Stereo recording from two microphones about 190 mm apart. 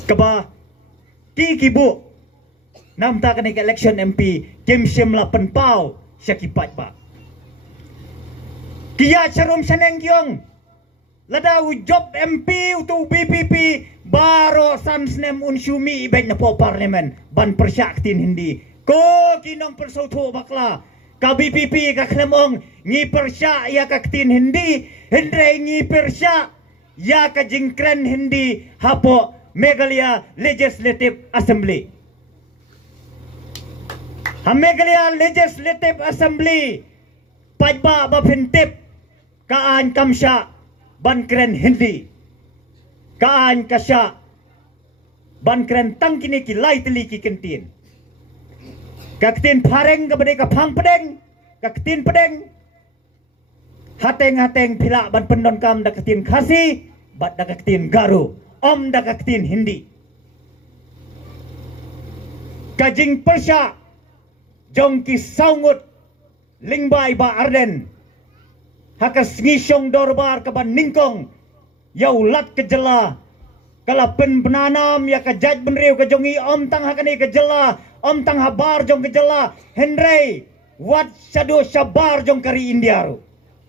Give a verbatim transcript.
kaba ki kibu nam ta kanik election M P kim sim la pen pau syakipat ba kia charom saneng gyong ladau job M P utu B P P baro sansnem unsumi ibek na po parlemen ban persyaktin hindi ko kinong persauto bakla ka B P P ka klemong ngi persya ya kaktin hindi hendre ngi persya ya ka jingkren hindi hapo Meghalaya Legislative Assembly ha Meghalaya Legislative Assembly pajba ba phintip kaan kamsya ban kren hindi kaan kasya ban kren tangkini ki lai teli ki kentin kaktin pareng ka bade ka phang pedeng kaktin pedeng hateng hateng phila ban pendon kam da kaktin khasi bat da kaktin garu om da kaktin hindi kajing persya jong ki saungut lingbai ba arden hakas ngisong dorbar ka ban ningkong yau lat ke jela kala pen benanam ya ka jaj benriu ka jongi om tang hakani ke jela om tang habar jong ke jela henrei wat sado sabar jong kari India ru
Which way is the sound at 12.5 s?
35° left (ahead or behind).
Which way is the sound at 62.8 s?
35° left (ahead or behind).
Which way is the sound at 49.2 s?
40° left (ahead or behind).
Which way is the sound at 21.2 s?
35° left (ahead or behind).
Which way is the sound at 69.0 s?
35° left (ahead or behind).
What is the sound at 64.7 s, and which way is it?
A man's voice, 35° left (ahead or behind).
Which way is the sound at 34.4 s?
40° left (ahead or behind).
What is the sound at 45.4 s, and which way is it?
A man's voice, 40° left (ahead or behind).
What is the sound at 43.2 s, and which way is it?
A man's voice, 40° left (ahead or behind).